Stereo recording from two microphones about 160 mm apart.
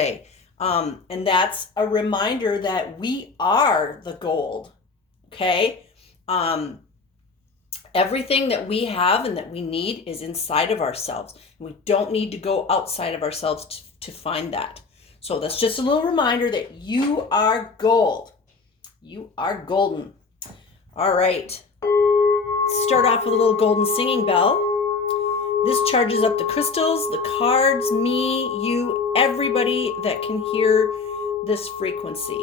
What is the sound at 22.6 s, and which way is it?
Speech, 40° left (ahead or behind).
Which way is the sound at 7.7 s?
40° left (ahead or behind).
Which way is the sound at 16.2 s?
30° left (ahead or behind).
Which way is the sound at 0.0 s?
45° left (ahead or behind).